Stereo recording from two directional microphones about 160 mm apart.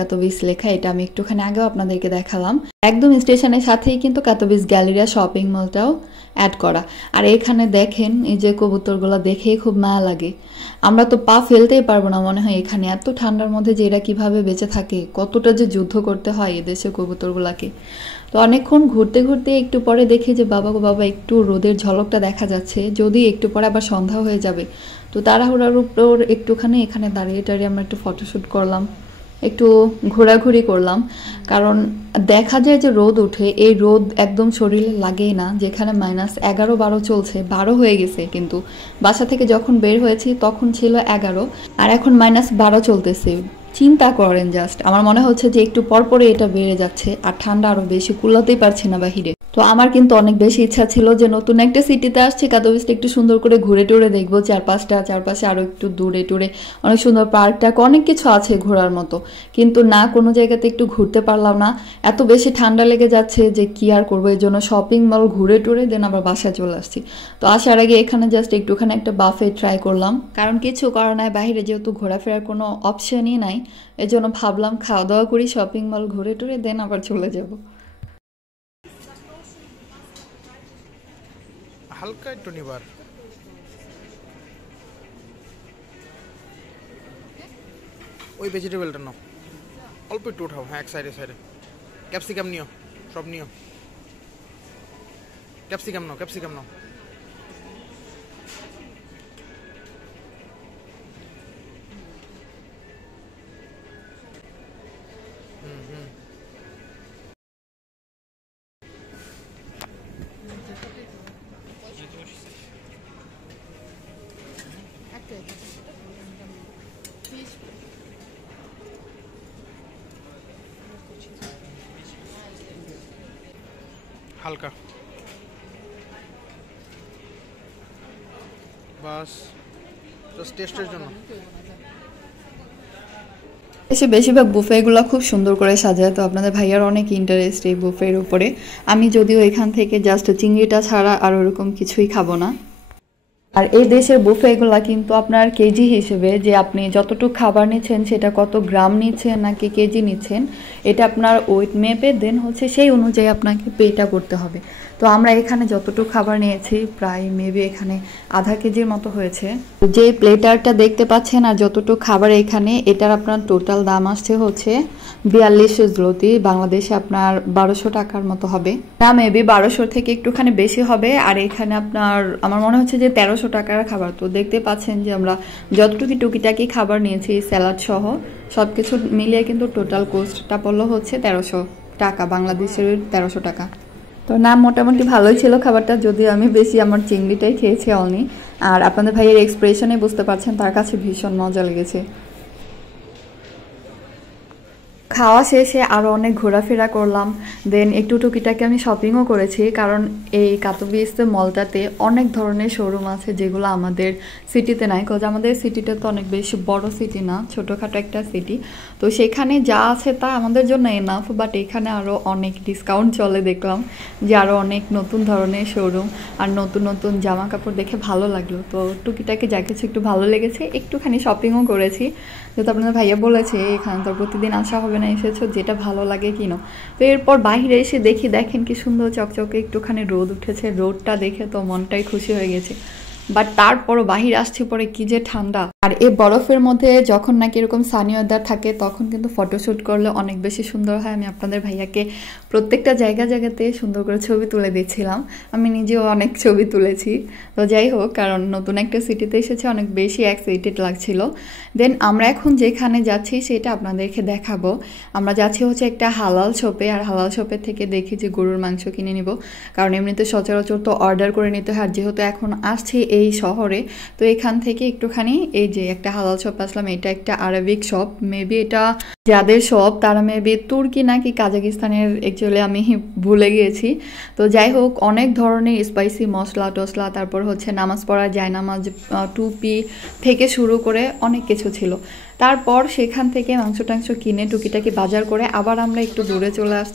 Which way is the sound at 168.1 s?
25° right (ahead or behind).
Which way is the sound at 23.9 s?
35° left (ahead or behind).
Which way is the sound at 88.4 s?
10° right (ahead or behind).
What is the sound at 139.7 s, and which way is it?
A woman's voice, 5° left (ahead or behind).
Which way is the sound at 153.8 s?
35° left (ahead or behind).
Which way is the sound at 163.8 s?
25° right (ahead or behind).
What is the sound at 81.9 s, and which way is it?
Speech, 10° right (ahead or behind).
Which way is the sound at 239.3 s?
20° left (ahead or behind).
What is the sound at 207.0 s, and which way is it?
Speech, 20° left (ahead or behind).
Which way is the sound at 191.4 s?
15° left (ahead or behind).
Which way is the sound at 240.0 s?
5° left (ahead or behind).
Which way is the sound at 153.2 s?
55° left (ahead or behind).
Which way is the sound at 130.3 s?
20° right (ahead or behind).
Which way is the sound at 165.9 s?
25° right (ahead or behind).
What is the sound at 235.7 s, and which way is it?
Speech, 20° left (ahead or behind).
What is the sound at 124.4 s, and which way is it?
Speech, centre (ahead or behind).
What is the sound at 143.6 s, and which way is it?
Speech, 20° left (ahead or behind).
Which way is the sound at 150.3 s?
15° left (ahead or behind).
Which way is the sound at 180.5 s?
15° left (ahead or behind).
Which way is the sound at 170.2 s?
15° left (ahead or behind).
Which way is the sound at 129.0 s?
10° right (ahead or behind).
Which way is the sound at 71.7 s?
40° left (ahead or behind).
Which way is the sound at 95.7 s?
10° right (ahead or behind).